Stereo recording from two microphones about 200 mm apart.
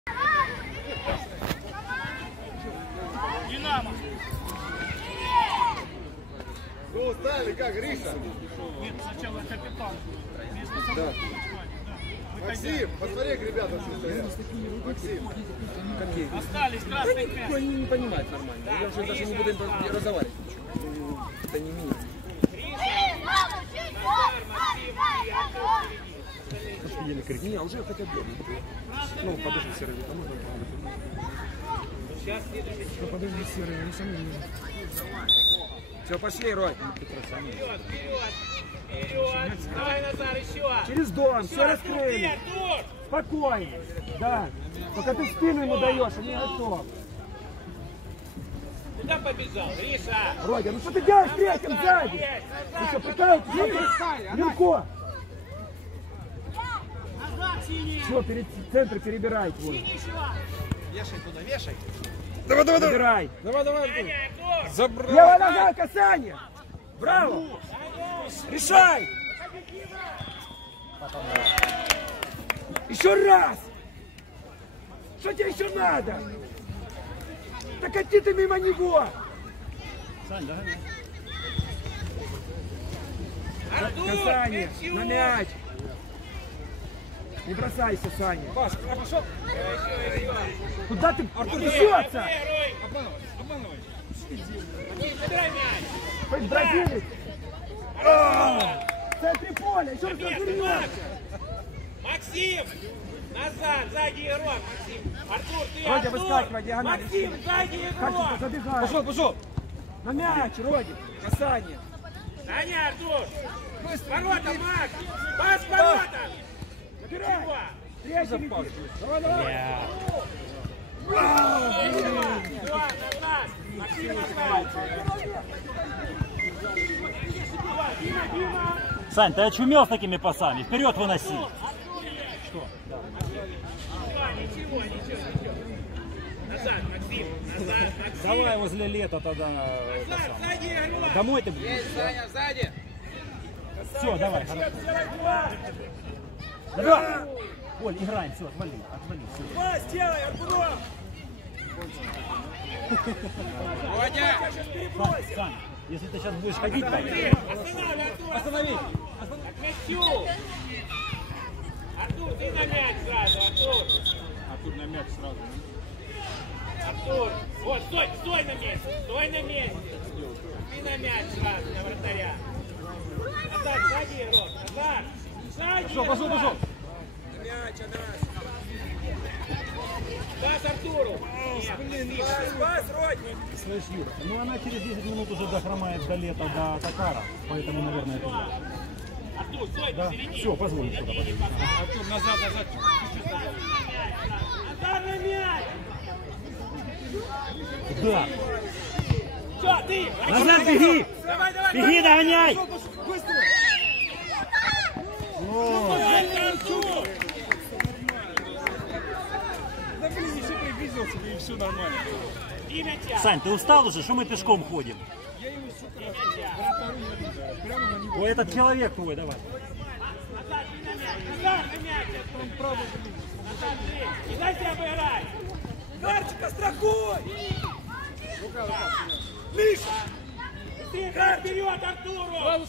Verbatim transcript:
Динамо. Ну, стали как, Гриша? Нет, сначала капитан. Да. Максим, посмотри, как ребята все стоят. Максим. Какие? Остались красные пятна. Они не понимают нормально. Я уже даже не буду разговаривать. Это не меня. Еле крик. Не, уже хотят бегать. Ну, подожди, Серый, а можно помогать? Сейчас следующий. Ну, подожди, Серый, они сами не нужны. Все, пошли, Рой. Вперед, вперед, вперед. Давай, Назар, еще. Через дом, все раскрыли. Спокойно. Да. Пока ты спину ему даешь, он не готов. Куда побежал, Гриша? Родя, ну что ты делаешь третьим сзади? Ты что, пытаешься? Легко. Все, перед центром перебирай. Вешай туда, вешай. Давай, давай, давай. Забирай. Давай, давай. Забрал. Левая нога, касание. Браво. Решай. Еще раз. Что тебе еще надо? Да кати ты мимо него. Сань, да? Касание. На мяч. Не бросайся, Саня. Паш, пошел. Куда ты? Артур, несется? Обманывай. Хоть бразилец. В центре поля. Еще раз развернется. Максим! Назад, сзади игрок, Максим. Артур, ты, Родя, Артур. Максим, сзади игрок. Пошел, пошел. На мяч, Родя. Касание. Саня, Артур. Ворота, Макс. Пас, ворота. Забирай! Третий летит! Давай, давай! Сань, ты очумел с такими пасами? Вперед выноси! Что? Ничего, ничего, ничего. Назад, Максим! Назад, Максим! Давай возле лета тогда на... Назад, сзади! Домой ты будешь? Есть, Саня, сзади! Все, давай, хорошо. Да! Оль, играем, все, отвали, отвали. Два, сделай, Арбуро! Водя! Сань, Сань, если ты сейчас будешь ходить, останови, останови! Останови! Артур, ты на мяч сразу, Артур! Артур на мяч сразу. Артур, вот, стой, стой на месте, стой на месте! Ты на мяч сразу, на вратаря. Назад, сзади, Рот, назад! Пошел, пошел, пошел! Мяч, пас Артуру! Блин, пас, Родни! Слышь, Юра, ну она через десять минут уже дохромает до лета, до Такара, поэтому, наверное, это будет. Артур, стой, да? Все, позволь сюда. Артур, назад, назад. Назад на мяч! Да! Все, ты! Назад беги! Давай, давай! Беги, догоняй! Быстро! Да блин, еще приблизился, и все нормально. Сань, ты устал уже? Что мы пешком ходим? Я его, сука, прямо на него. О, этот человек твой, давай. Назад, назад, на мяч. Он правда блин. Назад, не дайте обыграть. Гарчика, страхуй! Рука, рука. Миша! Ты играй вперед, Артуру!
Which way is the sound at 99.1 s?
50° left (ahead or behind).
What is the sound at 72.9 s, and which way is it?
Speech, 55° left (ahead or behind).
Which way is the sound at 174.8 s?
30° right (ahead or behind).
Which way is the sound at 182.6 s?
60° left (ahead or behind).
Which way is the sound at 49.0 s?
30° right (ahead or behind).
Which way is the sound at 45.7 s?
35° right (ahead or behind).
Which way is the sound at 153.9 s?
35° left (ahead or behind).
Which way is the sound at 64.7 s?
40° left (ahead or behind).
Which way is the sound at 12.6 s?
55° right (ahead or behind).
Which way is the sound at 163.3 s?
20° right (ahead or behind).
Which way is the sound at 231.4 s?
35° right (ahead or behind).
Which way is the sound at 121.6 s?
25° right (ahead or behind).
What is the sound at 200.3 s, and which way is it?
A man's voice, 50° right (ahead or behind).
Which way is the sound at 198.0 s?
40° right (ahead or behind).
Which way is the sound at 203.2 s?
50° right (ahead or behind).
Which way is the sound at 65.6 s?
35° left (ahead or behind).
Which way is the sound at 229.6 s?
40° left (ahead or behind).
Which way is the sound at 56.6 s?
15° left (ahead or behind).